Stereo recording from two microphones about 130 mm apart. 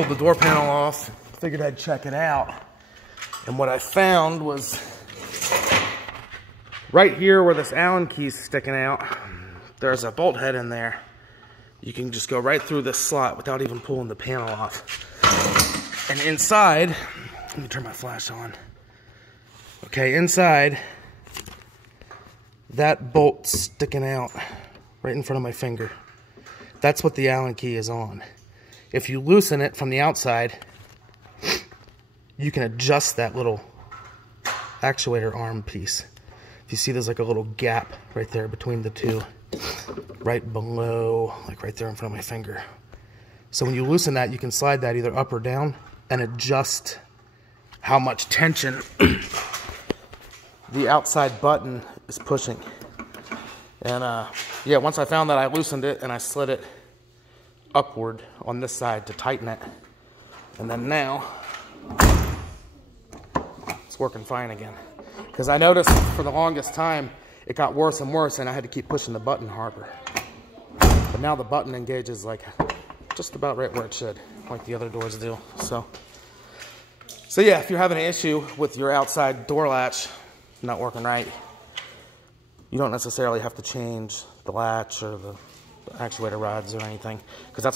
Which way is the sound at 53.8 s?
15° left (ahead or behind).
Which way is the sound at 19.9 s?
10° right (ahead or behind).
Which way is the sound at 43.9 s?
Centre (ahead or behind).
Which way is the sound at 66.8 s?
20° left (ahead or behind).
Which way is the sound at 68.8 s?
10° left (ahead or behind).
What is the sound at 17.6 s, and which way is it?
Speech, 15° right (ahead or behind).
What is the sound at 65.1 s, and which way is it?
Speech, 30° left (ahead or behind).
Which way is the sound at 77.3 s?
Centre (ahead or behind).